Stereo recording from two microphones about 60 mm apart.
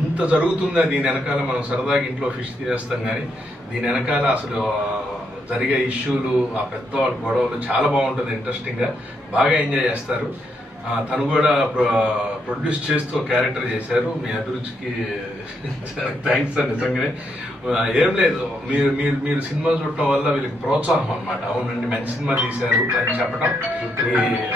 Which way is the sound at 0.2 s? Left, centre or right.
Right.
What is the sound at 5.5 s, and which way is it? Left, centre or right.
A man's voice, right.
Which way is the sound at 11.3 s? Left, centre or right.
Right.